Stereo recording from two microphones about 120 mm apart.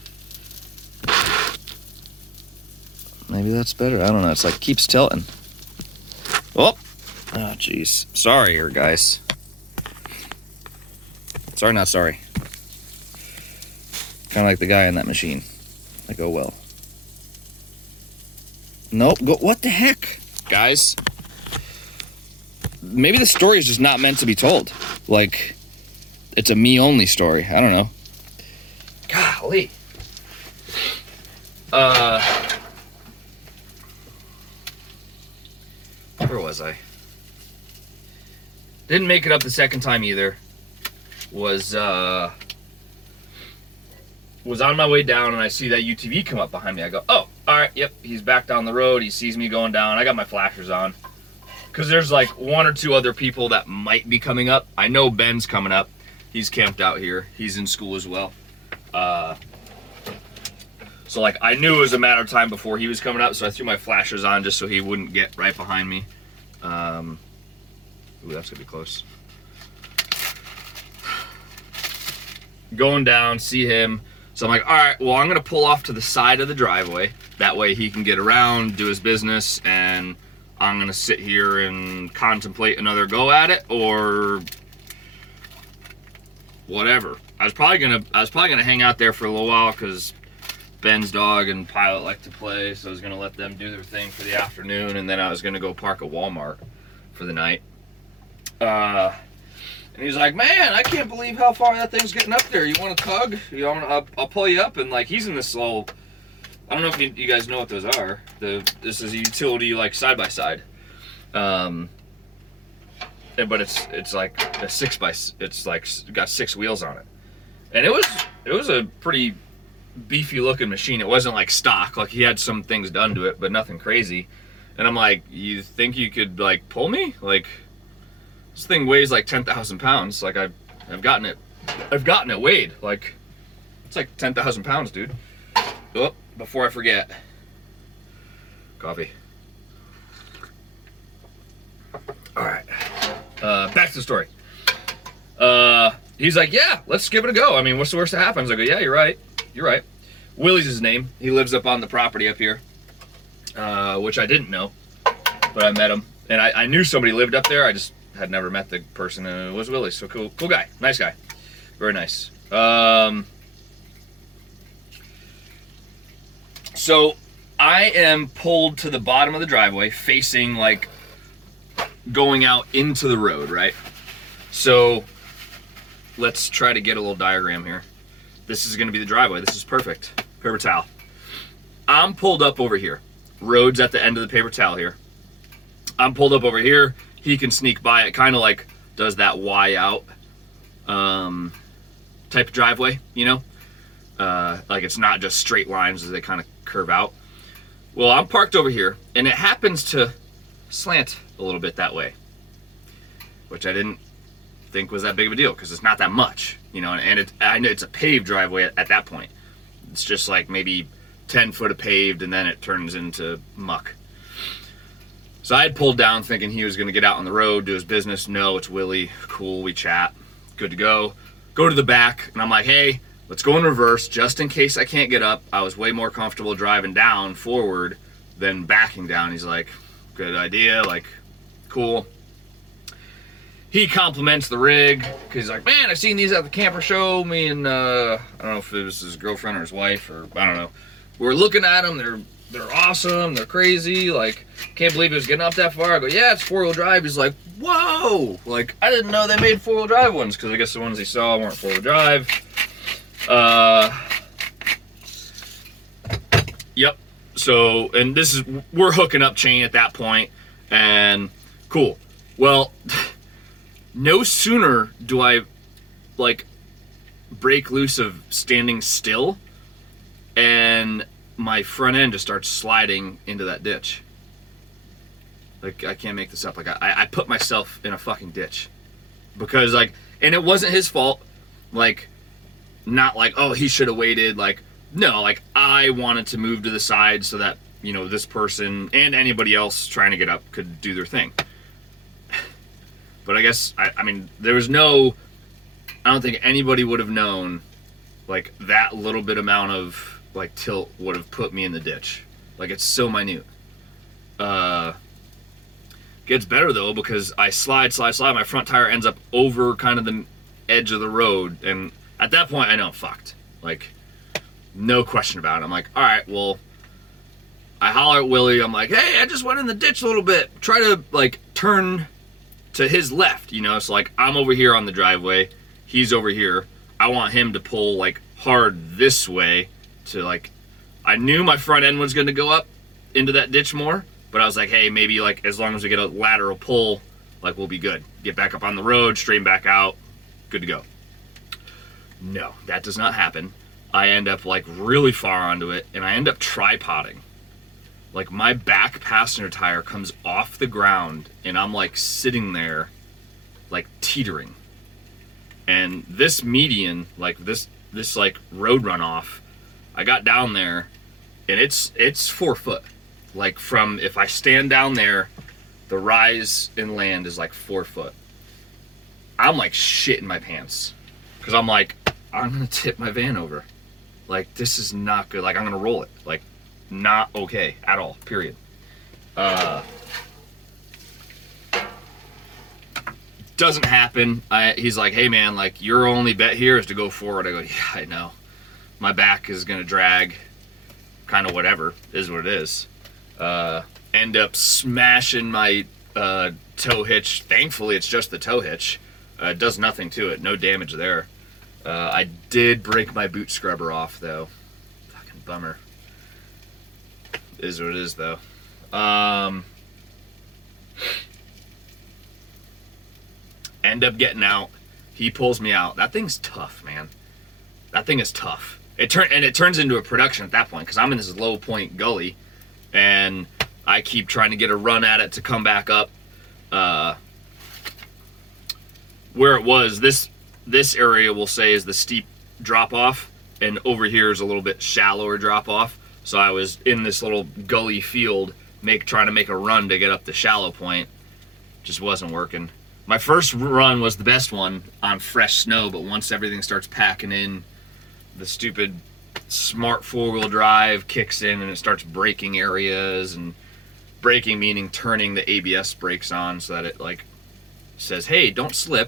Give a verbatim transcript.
Maybe that's better. I don't know. It's like keeps tilting. Oh, oh, jeez. Sorry here, guys. Sorry, not sorry. Kind of like the guy in that machine. Like, oh well. Nope. Go. What the heck, guys? Maybe the story is just not meant to be told. Like, it's a me-only story. I don't know. Golly. Uh, where was I? Didn't make it up the second time either. Was, uh, was on my way down and I see that U T V come up behind me. I go, oh, all right, yep, he's back down the road. He sees me going down. I got my flashers on. Because there's like one or two other people that might be coming up. I know Ben's coming up. He's camped out here. He's in school as well. Uh, so like I knew it was a matter of time before he was coming up, so I threw my flashers on just so he wouldn't get right behind me. Um, ooh, that's gonna be close. Going down, see him. So I'm like, all right, well, I'm gonna pull off to the side of the driveway. That way he can get around, do his business, and I'm gonna sit here and contemplate another go at it or whatever. I was probably gonna I was probably gonna hang out there for a little while because Ben's dog and Pilot like to play, so I was gonna let them do their thing for the afternoon, and then I was gonna go park at Walmart for the night. Uh, and he's like, man, I can't believe how far that thing's getting up there. You want a tug? You know, I'll, I'll pull you up. And like he's in this little, I don't know if you, you guys know what those are. The this is a utility like side by side, um, but it's it's like a six by it's like got six wheels on it, and it was it was a pretty beefy looking machine. It wasn't like stock, like he had some things done to it, but nothing crazy. And I'm like, you think you could like pull me? Like this thing weighs like ten thousand pounds. Like I've I've gotten it I've gotten it weighed. Like it's like ten thousand pounds, dude. Oh. Before I forget, coffee. All right, uh, back to the story. Uh, he's like, yeah, let's give it a go. I mean, what's the worst that happens? I go, yeah, you're right. You're right. Willie's his name. He lives up on the property up here, uh, which I didn't know, but I met him. And I, I knew somebody lived up there. I just had never met the person, and it was Willie. So cool, cool guy. Nice guy. Very nice. Um... So I am pulled to the bottom of the driveway, facing like going out into the road, right? So let's try to get a little diagram here. This is gonna be the driveway. This is perfect. Paper towel. I'm pulled up over here. Road's at the end of the paper towel here. I'm pulled up over here. He can sneak by it, kind of like does that Y out um, type of driveway, you know? Uh, like it's not just straight lines as they kind of curve out. Well, I'm parked over here and it happens to slant a little bit that way, which I didn't think was that big of a deal because it's not that much, you know, and it, I know it's a paved driveway at, at that point. It's just like maybe ten foot of paved and then it turns into muck. So I had pulled down thinking he was going to get out on the road, do his business. No, it's Willie. Cool, we chat. Good to go. Go to the back and I'm like, hey, let's go in reverse just in case I can't get up. I was way more comfortable driving down forward than backing down. He's like, good idea, like, cool. he compliments the rig, because he's like, man, I seen these at the camper show. Me and, uh, I don't know if it was his girlfriend or his wife, or I don't know. We were looking at them. They're they're awesome. They're crazy. Like, can't believe it was getting up that far. I go, yeah, it's four-wheel drive. He's like, whoa. Like, I didn't know they made four-wheel drive ones, because I guess the ones he saw weren't four-wheel drive. Uh, yep. So, and this is, we're hooking up chain at that point, and cool. Well, no sooner do I, like, break loose of standing still, and my front end just starts sliding into that ditch. Like, I can't make this up. Like, I, I put myself in a fucking ditch. Because, like, and it wasn't his fault. Like, not like, oh, he should have waited. Like, no, like, I wanted to move to the side so that, you know, this person and anybody else trying to get up could do their thing. But I guess, I, I mean, there was no, I don't think anybody would have known, like, that little bit amount of, like, tilt would have put me in the ditch. Like, it's so minute. Uh, gets better, though, because I slide, slide, slide. My front tire ends up over kind of the edge of the road. And at that point, I know I'm fucked. Like, no question about it. I'm like, all right, well, I holler at Willie. I'm like, hey, I just went in the ditch a little bit. Try to, like, turn to his left, you know? So, like, I'm over here on the driveway. He's over here. I want him to pull, like, hard this way to, like, I knew my front end was going to go up into that ditch more, but I was like, hey, maybe, like, as long as we get a lateral pull, like, we'll be good. Get back up on the road, straighten back out, good to go. No, that does not happen. I end up, like, really far onto it, and I end up tripoding. Like, my back passenger tire comes off the ground, and I'm, like, sitting there, like, teetering. And this median, like, this, this like, road runoff, I got down there, and it's, it's four foot. Like, from, if I stand down there, the rise in land is, like, four foot. I'm, like, shitting my pants. Because I'm like, I'm going to tip my van over. Like, this is not good. Like, I'm going to roll it. Like, not okay at all, period. Uh, doesn't happen. I, he's like, hey, man, like, your only bet here is to go forward. I go, yeah, I know. My back is going to drag. Kind of whatever. Is what it is. Uh, end up smashing my uh, tow hitch. Thankfully, it's just the tow hitch. Uh, it does nothing to it. No damage there. Uh, I did break my boot scrubber off, though. Fucking bummer. Is what it is, though. Um, end up getting out. He pulls me out. That thing's tough, man. That thing is tough. It turn and it turns into a production at that point because I'm in this low point gully, and I keep trying to get a run at it to come back up. Uh, where it was, this this area we'll say is the steep drop off, and over here is a little bit shallower drop off. So I was in this little gully field, make trying to make a run to get up the shallow point. Just wasn't working. My first run was the best one on fresh snow, but once everything starts packing in, the stupid smart four-wheel drive kicks in and it starts braking areas, and braking meaning turning the A B S brakes on so that it like says, hey, don't slip.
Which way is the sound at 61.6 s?
20° left (ahead or behind).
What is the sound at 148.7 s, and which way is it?
A man's voice, 30° left (ahead or behind).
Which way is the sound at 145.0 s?
30° left (ahead or behind).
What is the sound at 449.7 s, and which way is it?
Speech, 35° left (ahead or behind).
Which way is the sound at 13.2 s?
85° left.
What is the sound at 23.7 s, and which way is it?
Speech, 90° left.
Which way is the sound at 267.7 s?
30° left (ahead or behind).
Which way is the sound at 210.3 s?
25° left (ahead or behind).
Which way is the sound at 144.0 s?
35° left (ahead or behind).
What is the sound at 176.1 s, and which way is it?
Speech, 30° left (ahead or behind).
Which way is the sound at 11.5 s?
65° left (ahead or behind).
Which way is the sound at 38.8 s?
25° left (ahead or behind).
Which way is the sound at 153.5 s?
20° left (ahead or behind).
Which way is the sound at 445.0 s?
25° left (ahead or behind).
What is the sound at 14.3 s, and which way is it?
Speech, 90° left.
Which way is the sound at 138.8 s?
25° left (ahead or behind).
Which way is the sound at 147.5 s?
30° left (ahead or behind).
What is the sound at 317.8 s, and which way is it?
Speech, 35° left (ahead or behind).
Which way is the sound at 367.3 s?
25° left (ahead or behind).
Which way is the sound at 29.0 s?
45° left (ahead or behind).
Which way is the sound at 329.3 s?
55° left (ahead or behind).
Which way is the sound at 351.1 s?
25° left (ahead or behind).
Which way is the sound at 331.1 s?
25° left (ahead or behind).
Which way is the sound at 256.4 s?
25° left (ahead or behind).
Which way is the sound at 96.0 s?
25° left (ahead or behind).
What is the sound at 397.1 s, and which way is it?
Speech, 30° left (ahead or behind).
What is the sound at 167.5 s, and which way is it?
Speech, 20° left (ahead or behind).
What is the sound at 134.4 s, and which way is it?
Speech, 25° left (ahead or behind).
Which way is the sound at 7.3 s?
60° left (ahead or behind).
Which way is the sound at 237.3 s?
35° left (ahead or behind).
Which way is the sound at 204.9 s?
20° left (ahead or behind).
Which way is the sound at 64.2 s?
30° left (ahead or behind).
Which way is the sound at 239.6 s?
30° left (ahead or behind).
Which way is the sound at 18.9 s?
90° left.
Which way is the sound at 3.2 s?
55° left (ahead or behind).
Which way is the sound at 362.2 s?
30° left (ahead or behind).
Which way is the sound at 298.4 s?
30° left (ahead or behind).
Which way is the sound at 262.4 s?
30° left (ahead or behind).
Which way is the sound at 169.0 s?
25° left (ahead or behind).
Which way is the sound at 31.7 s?
20° left (ahead or behind).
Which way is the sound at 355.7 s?
25° left (ahead or behind).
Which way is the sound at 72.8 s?
30° left (ahead or behind).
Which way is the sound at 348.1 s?
40° left (ahead or behind).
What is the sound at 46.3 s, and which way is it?
Speech, 35° left (ahead or behind).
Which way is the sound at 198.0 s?
25° left (ahead or behind).